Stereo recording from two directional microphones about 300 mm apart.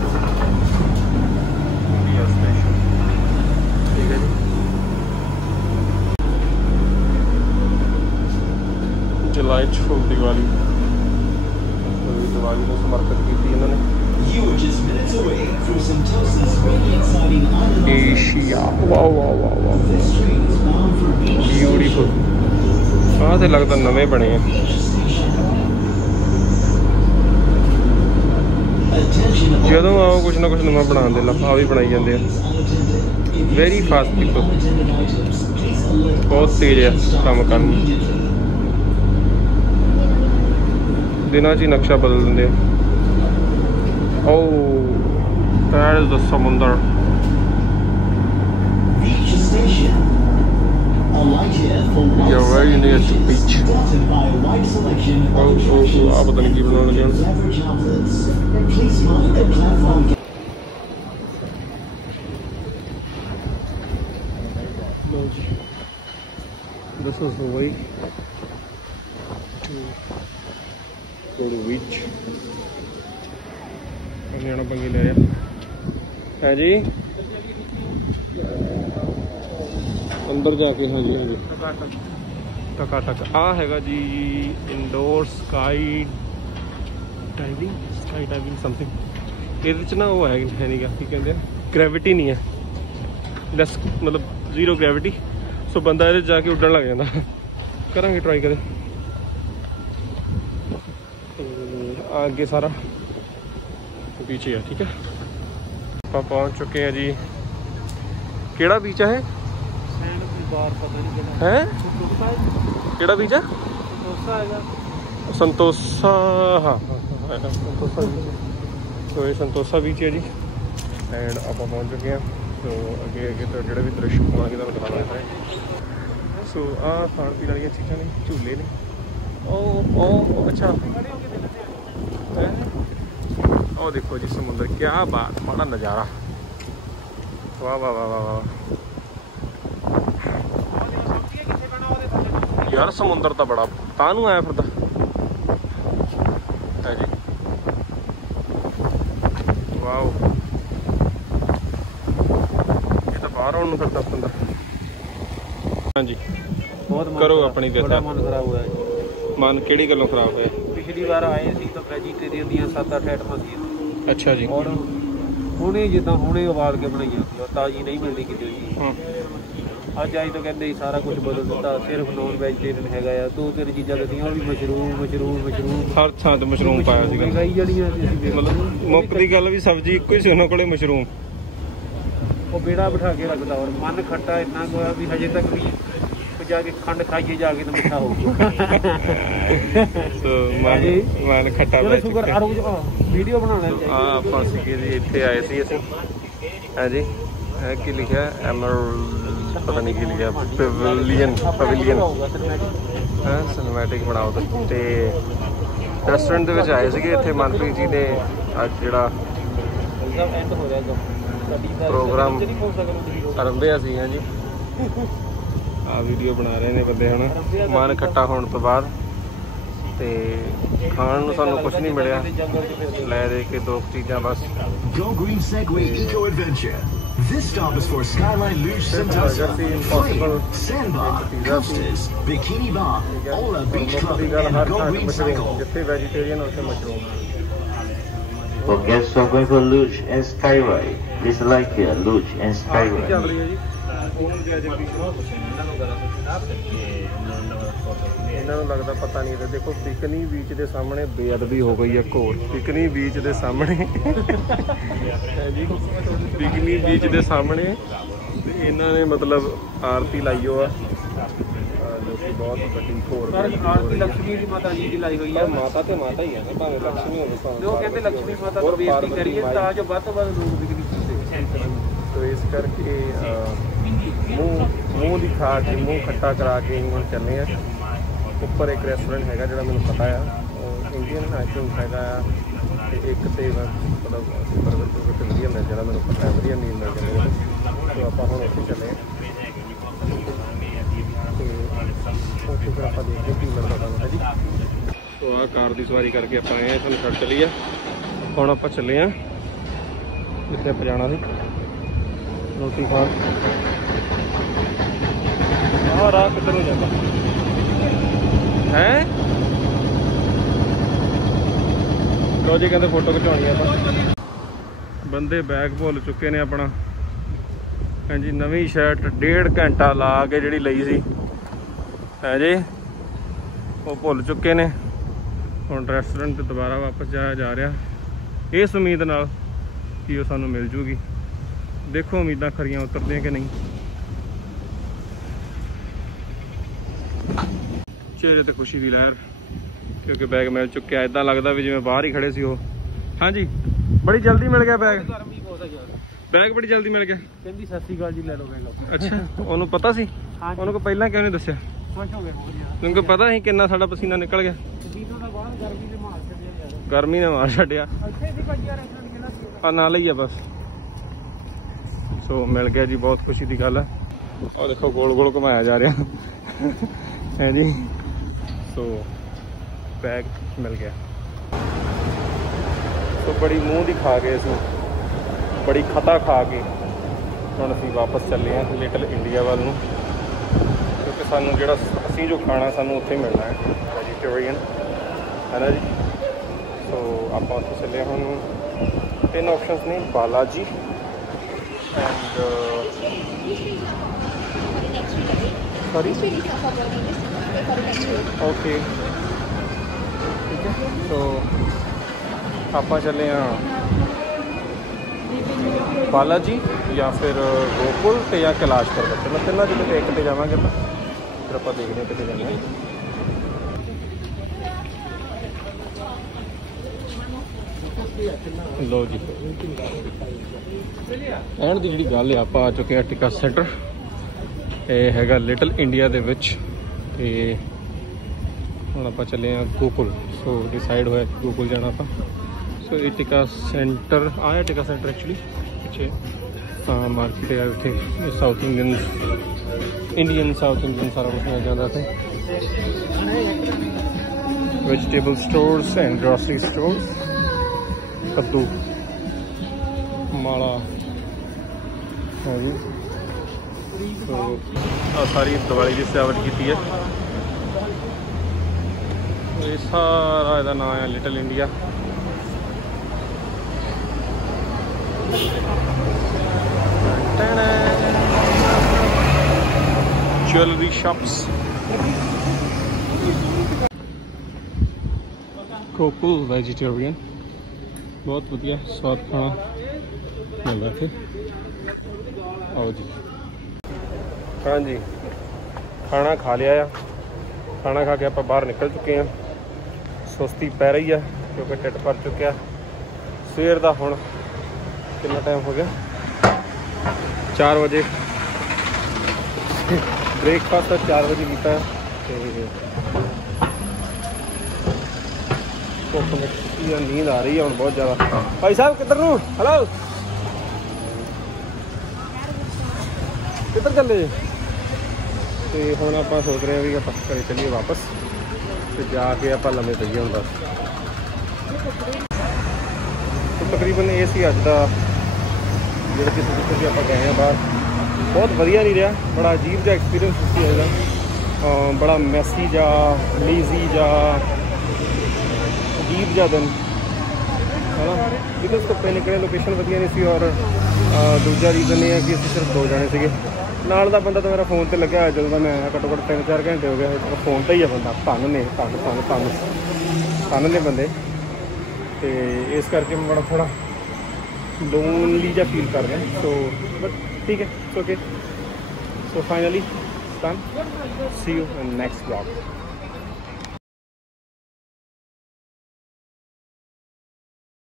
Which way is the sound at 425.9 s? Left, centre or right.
Centre.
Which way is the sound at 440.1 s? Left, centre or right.
Centre.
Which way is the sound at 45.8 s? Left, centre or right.
Centre.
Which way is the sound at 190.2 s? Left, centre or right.
Right.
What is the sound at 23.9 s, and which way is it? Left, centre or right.
Speech, centre.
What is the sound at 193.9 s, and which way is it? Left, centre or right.
Speech, centre.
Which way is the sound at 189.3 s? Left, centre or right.
Right.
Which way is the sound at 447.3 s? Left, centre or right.
Left.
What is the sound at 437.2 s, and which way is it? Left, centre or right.
Speech, centre.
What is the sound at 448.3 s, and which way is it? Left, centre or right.
Speech, centre.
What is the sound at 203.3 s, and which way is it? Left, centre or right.
Speech, centre.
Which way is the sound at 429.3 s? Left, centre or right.
Centre.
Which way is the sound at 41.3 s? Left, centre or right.
Centre.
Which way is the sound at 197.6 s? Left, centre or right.
Centre.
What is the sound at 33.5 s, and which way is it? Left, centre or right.
Speech, centre.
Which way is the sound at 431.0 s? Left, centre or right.
Centre.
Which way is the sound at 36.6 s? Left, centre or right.
Centre.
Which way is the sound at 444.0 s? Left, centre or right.
Centre.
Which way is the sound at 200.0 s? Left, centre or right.
Centre.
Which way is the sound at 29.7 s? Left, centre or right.
Centre.